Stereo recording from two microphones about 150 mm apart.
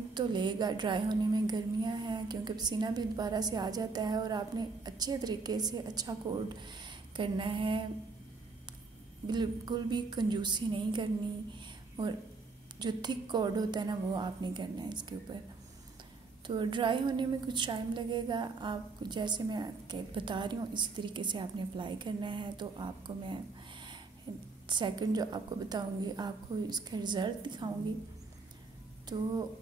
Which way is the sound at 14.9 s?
30° right (ahead or behind).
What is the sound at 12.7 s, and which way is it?
A woman's voice, 30° right (ahead or behind).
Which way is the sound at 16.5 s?
30° right (ahead or behind).